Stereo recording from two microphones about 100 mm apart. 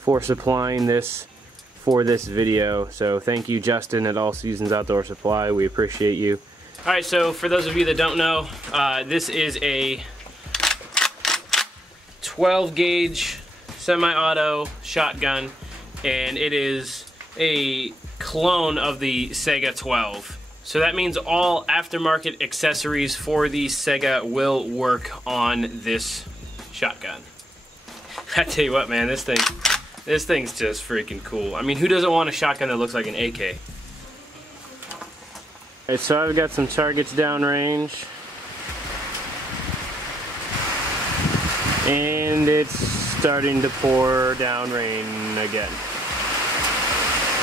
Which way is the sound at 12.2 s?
Centre (ahead or behind).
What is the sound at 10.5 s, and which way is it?
Typewriter, 5° left (ahead or behind).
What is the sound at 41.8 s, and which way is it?
Speech, 25° right (ahead or behind).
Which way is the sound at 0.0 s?
25° right (ahead or behind).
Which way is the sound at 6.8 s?
Centre (ahead or behind).